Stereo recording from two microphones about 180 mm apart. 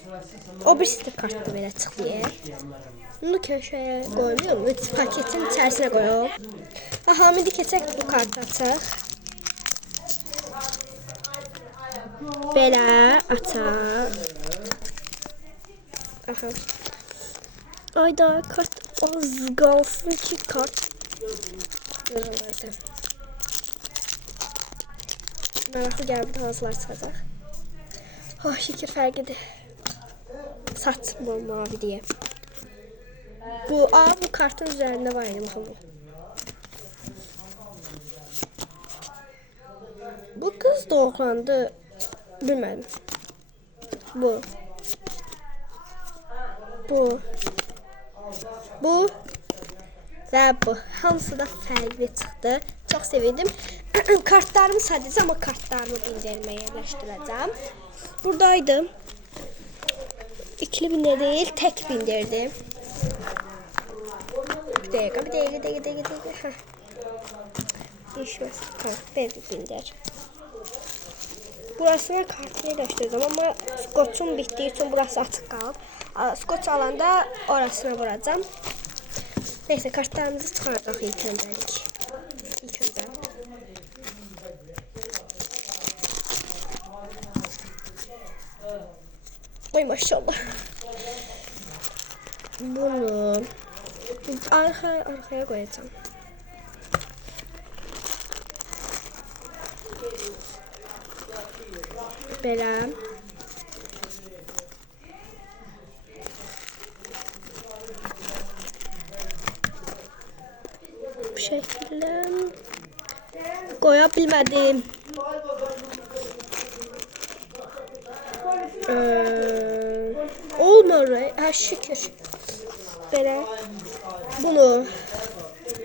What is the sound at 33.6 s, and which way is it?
A woman's voice, 65° right (ahead or behind).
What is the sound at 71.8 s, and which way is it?
Speech, 50° right (ahead or behind).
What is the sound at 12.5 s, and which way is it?
Speech, 90° right.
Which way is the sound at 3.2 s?
70° right (ahead or behind).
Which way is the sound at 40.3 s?
65° right (ahead or behind).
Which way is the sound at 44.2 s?
70° right (ahead or behind).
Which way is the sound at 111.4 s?
90° right.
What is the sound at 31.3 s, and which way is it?
Speech, 45° right (ahead or behind).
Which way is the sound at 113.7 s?
90° right.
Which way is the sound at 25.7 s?
60° right (ahead or behind).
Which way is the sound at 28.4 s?
70° right (ahead or behind).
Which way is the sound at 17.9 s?
90° right.